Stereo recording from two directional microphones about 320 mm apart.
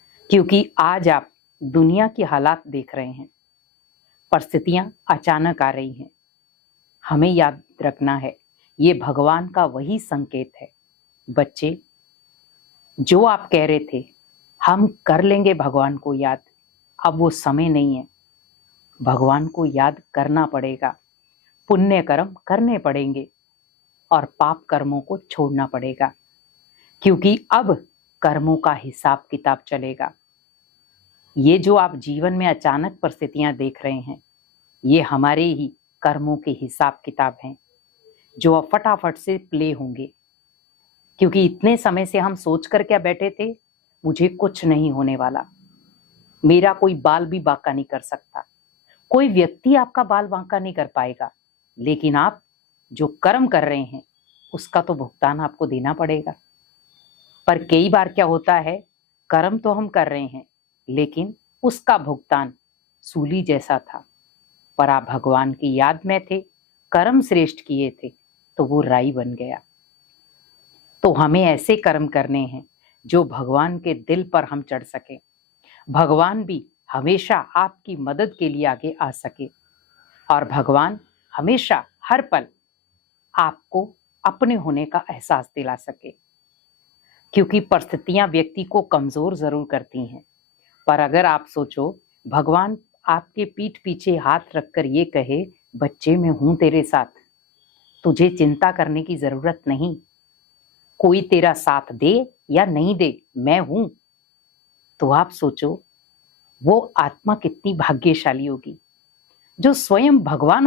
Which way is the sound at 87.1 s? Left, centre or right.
Centre.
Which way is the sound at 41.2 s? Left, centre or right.
Centre.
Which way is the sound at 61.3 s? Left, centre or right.
Centre.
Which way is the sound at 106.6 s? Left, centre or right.
Centre.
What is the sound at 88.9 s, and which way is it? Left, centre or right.
Speech, centre.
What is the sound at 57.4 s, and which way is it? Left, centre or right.
A woman's voice, centre.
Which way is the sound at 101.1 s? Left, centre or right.
Centre.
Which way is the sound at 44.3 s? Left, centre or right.
Centre.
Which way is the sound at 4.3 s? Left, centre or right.
Centre.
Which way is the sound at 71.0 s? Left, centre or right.
Centre.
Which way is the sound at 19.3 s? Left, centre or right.
Centre.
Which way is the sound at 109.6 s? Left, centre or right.
Centre.